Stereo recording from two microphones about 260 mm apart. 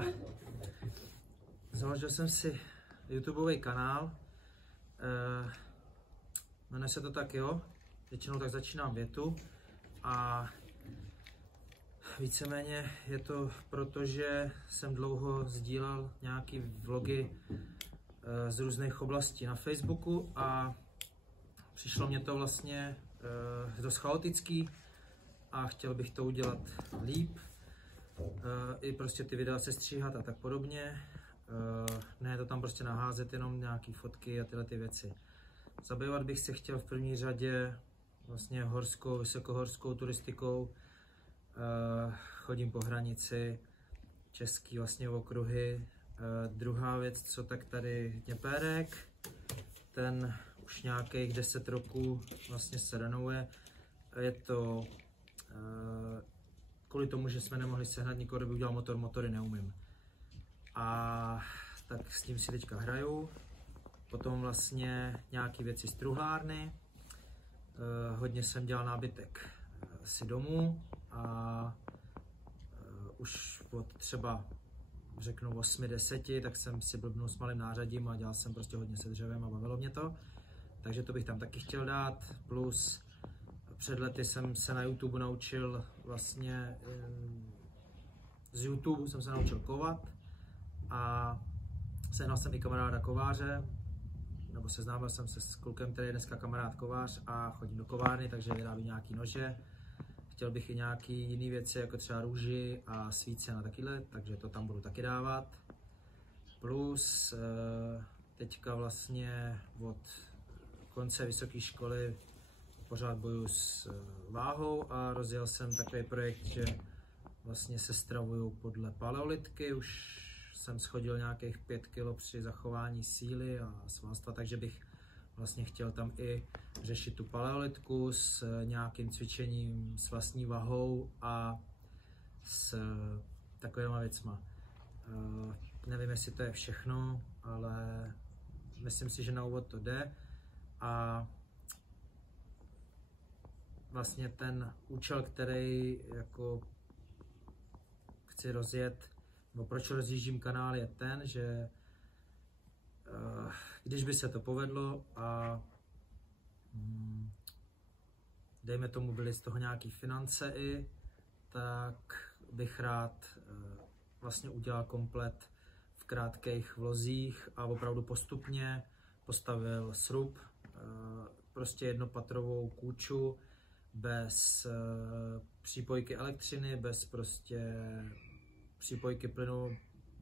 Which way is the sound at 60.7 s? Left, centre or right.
Centre.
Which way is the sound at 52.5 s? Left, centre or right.
Centre.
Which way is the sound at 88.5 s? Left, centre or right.
Centre.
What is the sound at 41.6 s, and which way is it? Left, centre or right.
Speech, centre.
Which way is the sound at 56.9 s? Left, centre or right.
Centre.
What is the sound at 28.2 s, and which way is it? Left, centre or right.
Speech, centre.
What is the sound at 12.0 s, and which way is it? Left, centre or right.
Speech, centre.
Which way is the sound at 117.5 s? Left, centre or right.
Centre.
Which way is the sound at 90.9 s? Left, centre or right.
Centre.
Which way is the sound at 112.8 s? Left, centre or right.
Centre.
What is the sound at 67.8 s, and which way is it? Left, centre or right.
Speech, centre.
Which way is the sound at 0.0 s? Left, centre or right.
Centre.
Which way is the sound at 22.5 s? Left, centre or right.
Centre.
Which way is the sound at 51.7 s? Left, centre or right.
Left.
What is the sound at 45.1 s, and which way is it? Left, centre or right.
Speech, centre.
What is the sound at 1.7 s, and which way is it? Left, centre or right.
A man's voice, centre.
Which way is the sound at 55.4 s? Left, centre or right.
Centre.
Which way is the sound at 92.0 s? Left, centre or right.
Centre.